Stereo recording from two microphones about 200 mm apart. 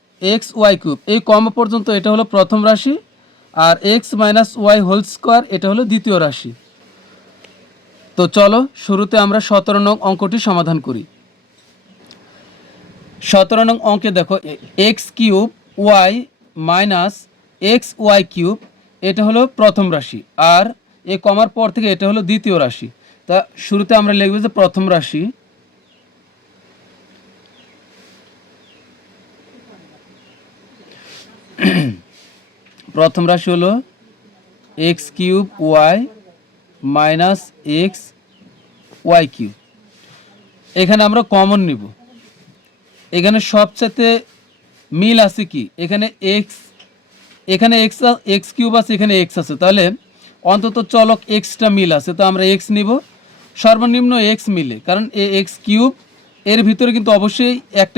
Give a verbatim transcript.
X Y cube, এই কমা পর্যন্ত এটা হলো প্রথম রাশি, আর x minus Y whole square এটা হলো দ্বিতীয় রাশি। তো চলো শুরুতে আমরা সতেরো নং অঙ্কটি সমাধান করি। সতেরো নং অঙ্কে দেখো x cube Y minus x Y cube এটা হলো প্রথম রাশি, আর এই কমার পর থেকে এটা হলো দ্বিতীয় রাশি। তা শুরুতে আমরা লিখব যে প্রথম রাশি প্রথম রাশি হলো x cube Y minus x Y cube. এখানে আমরা কমন নিব, এখানে সবচেয়ে মিল আছে কি, এখানে এক্স এখানে এক্স এক্স কিউব আছে, এখানে এক্স আছে, তাহলে অন্তত চলক এক্সটা মিল আছে, তো আমরা এক্স নিব, সর্বনিম্ন এক্স মিলে, কারণ এ এক্স কিউব এর ভিতরে কিন্তু অবশ্যই একটা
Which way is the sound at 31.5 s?
40° left (ahead or behind).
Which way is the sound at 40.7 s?
30° left (ahead or behind).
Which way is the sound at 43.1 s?
30° left (ahead or behind).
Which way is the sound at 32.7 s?
40° left (ahead or behind).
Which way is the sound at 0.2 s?
25° left (ahead or behind).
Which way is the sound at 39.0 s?
35° left (ahead or behind).